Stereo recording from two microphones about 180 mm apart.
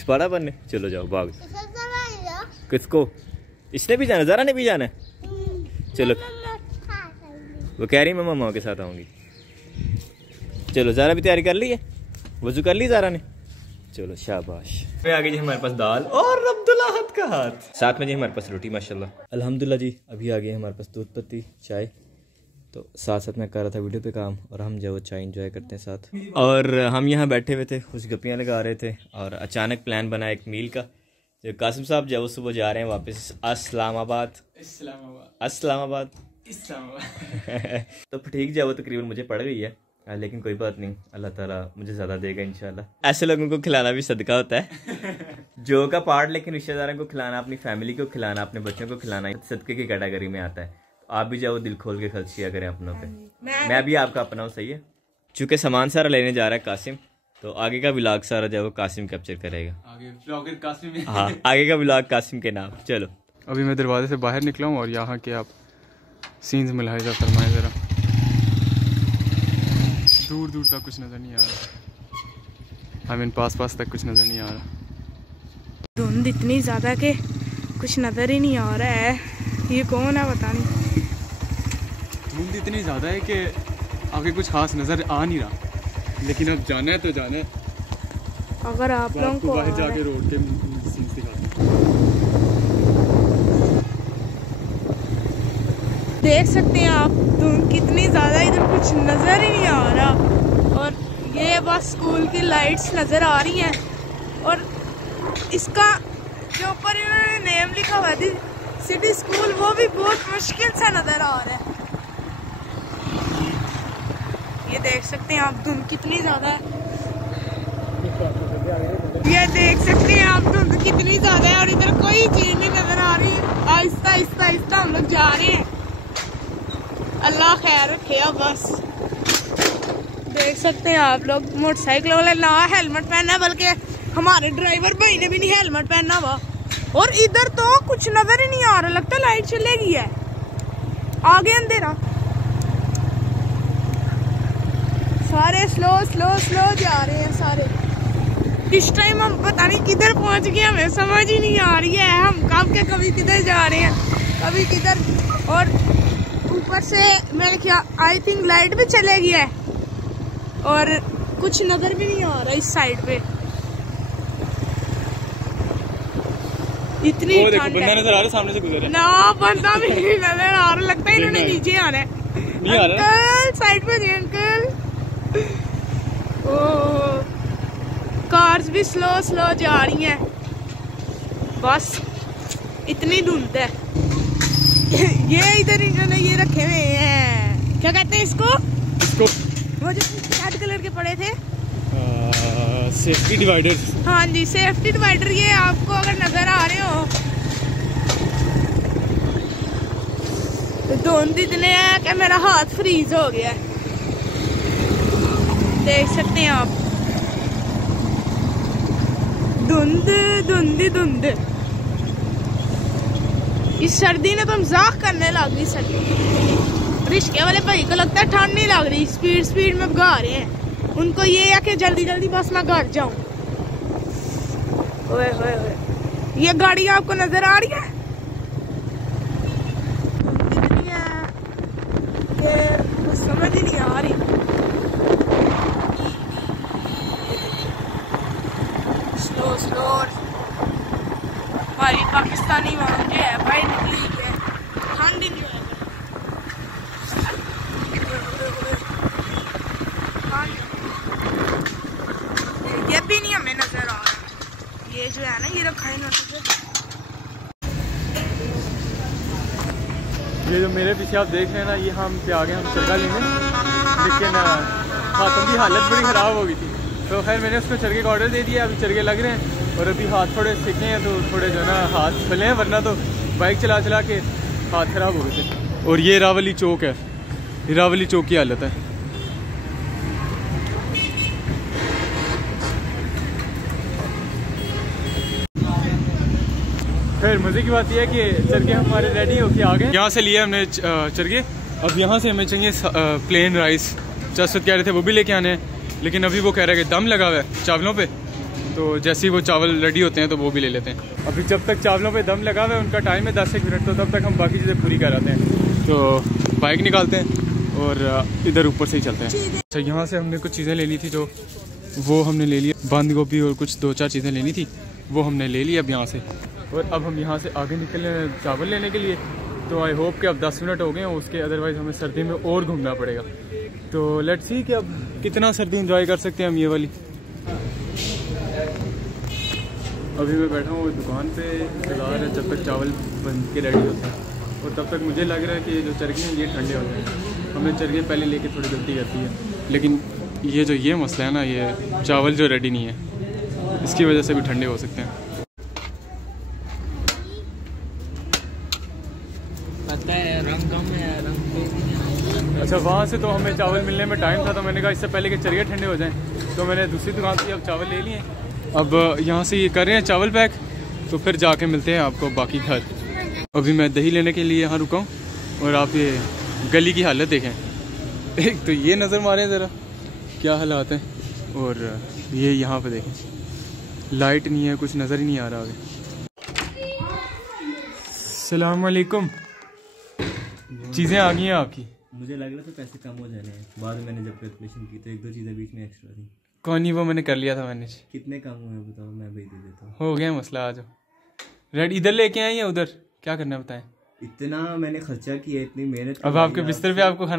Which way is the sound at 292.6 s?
10° right (ahead or behind).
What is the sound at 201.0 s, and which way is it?
Speech, 10° right (ahead or behind).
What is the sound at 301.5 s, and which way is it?
Speech, 15° right (ahead or behind).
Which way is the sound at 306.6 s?
Centre (ahead or behind).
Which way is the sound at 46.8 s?
10° right (ahead or behind).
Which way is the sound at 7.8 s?
5° right (ahead or behind).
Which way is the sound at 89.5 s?
50° right (ahead or behind).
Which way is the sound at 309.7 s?
15° right (ahead or behind).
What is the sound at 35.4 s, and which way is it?
A man's voice, centre (ahead or behind).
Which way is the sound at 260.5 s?
15° right (ahead or behind).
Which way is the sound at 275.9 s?
Centre (ahead or behind).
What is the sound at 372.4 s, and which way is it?
Speech, 15° right (ahead or behind).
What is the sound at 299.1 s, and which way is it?
Speech, 5° left (ahead or behind).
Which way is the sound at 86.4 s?
80° right.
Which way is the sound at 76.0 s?
5° right (ahead or behind).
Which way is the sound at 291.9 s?
35° right (ahead or behind).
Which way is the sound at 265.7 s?
15° left (ahead or behind).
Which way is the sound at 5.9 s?
Centre (ahead or behind).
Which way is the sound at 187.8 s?
30° right (ahead or behind).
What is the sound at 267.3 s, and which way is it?
Speech, 10° right (ahead or behind).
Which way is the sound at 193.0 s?
45° right (ahead or behind).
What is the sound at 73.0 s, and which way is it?
Speech, 10° right (ahead or behind).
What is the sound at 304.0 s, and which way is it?
Speech, 15° right (ahead or behind).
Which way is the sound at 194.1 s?
5° left (ahead or behind).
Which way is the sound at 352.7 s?
10° right (ahead or behind).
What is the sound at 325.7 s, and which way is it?
Speech, 10° right (ahead or behind).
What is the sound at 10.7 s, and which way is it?
A man's voice, centre (ahead or behind).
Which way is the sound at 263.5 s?
10° left (ahead or behind).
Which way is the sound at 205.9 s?
Centre (ahead or behind).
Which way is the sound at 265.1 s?
15° left (ahead or behind).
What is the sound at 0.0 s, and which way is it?
A child's voice, centre (ahead or behind).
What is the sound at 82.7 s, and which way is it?
Speech, 5° right (ahead or behind).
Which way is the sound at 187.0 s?
20° right (ahead or behind).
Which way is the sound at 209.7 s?
15° right (ahead or behind).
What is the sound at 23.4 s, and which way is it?
A man's voice, 15° right (ahead or behind).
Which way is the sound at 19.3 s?
10° right (ahead or behind).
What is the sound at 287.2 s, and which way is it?
Speech, 10° right (ahead or behind).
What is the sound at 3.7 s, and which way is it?
A man's voice, 5° left (ahead or behind).